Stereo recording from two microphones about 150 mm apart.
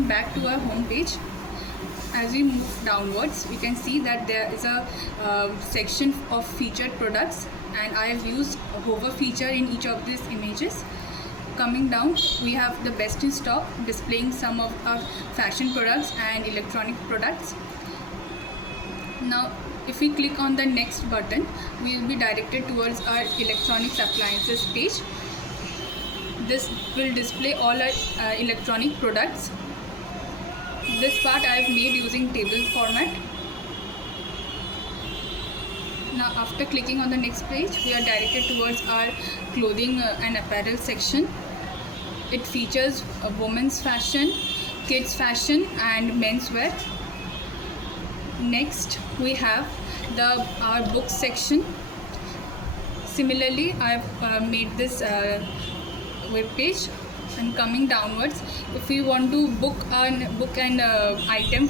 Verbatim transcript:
Back to our home page. As we move downwards, we can see that there is a uh, section of featured products, and I have used a hover feature in each of these images. Coming down, we have the best in stock, displaying some of our fashion products and electronic products. Now, if we click on the next button, we will be directed towards our electronics appliances page. This will display all our uh, electronic products. This part I have made using table format. Now, after clicking on the next page, we are directed towards our clothing uh, and apparel section. It features a women's fashion, kids fashion and menswear. Next, we have the our books section. Similarly, I have uh, made this uh, web page. And coming downwards, if we want to book an book an uh, item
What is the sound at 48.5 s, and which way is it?
Speech, 90° left.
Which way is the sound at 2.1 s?
90° left.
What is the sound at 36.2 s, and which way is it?
Speech, 90° left.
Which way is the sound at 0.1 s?
90° left.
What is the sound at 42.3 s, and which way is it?
Speech, 90° left.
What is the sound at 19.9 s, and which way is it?
Speech, 90° left.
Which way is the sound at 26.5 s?
90° left.